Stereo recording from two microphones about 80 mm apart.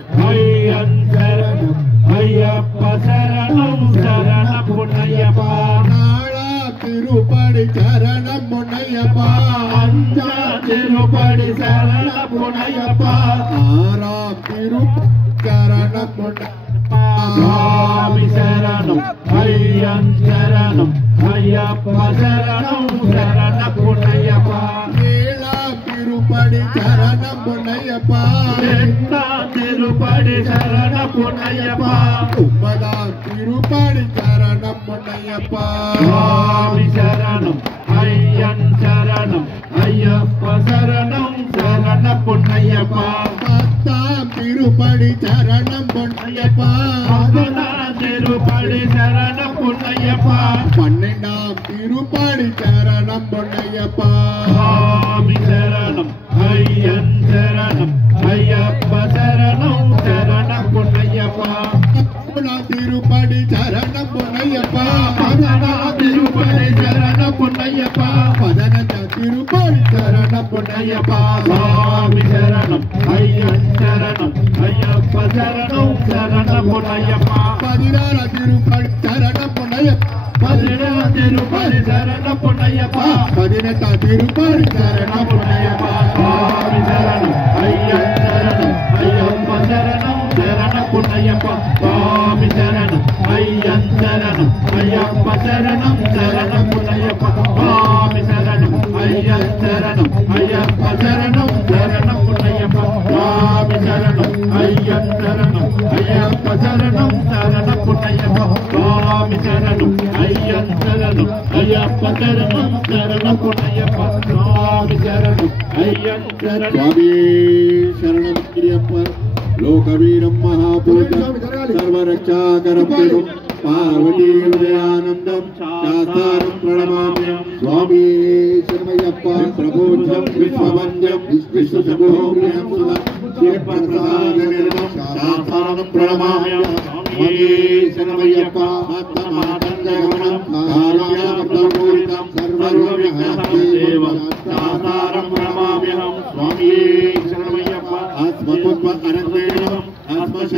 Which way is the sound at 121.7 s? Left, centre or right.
Right.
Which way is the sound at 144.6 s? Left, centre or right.
Right.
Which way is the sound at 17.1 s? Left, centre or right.
Right.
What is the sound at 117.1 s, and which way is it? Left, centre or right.
Music, right.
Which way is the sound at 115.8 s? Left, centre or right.
Right.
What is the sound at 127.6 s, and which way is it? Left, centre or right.
Mantra, right.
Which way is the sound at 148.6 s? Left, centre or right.
Right.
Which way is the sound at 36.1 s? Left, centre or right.
Right.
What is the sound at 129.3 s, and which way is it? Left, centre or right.
Music, right.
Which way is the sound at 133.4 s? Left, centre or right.
Right.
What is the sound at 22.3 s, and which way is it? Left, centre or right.
Music, right.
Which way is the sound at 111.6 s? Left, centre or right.
Right.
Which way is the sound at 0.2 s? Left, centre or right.
Right.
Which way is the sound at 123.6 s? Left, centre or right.
Right.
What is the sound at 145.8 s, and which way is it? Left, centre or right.
Chop, right.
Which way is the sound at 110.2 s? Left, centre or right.
Right.